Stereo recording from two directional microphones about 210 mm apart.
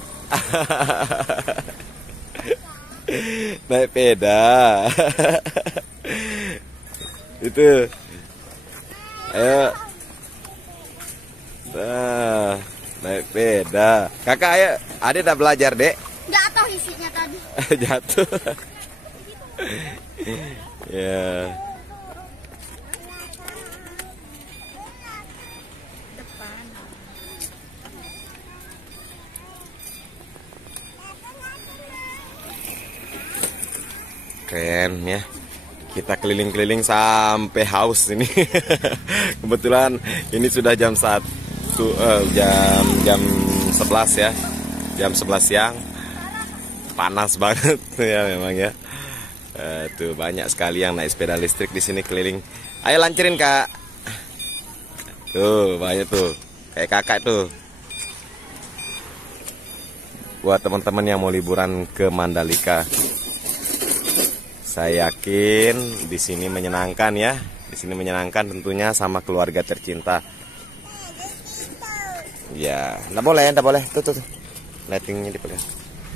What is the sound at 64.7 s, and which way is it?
Speech, 10° right (ahead or behind).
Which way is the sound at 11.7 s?
Centre (ahead or behind).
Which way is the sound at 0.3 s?
Centre (ahead or behind).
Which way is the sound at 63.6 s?
45° right (ahead or behind).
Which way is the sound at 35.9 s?
Centre (ahead or behind).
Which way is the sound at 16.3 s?
45° left (ahead or behind).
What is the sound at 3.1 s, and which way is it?
Speech, centre (ahead or behind).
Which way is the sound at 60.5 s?
15° right (ahead or behind).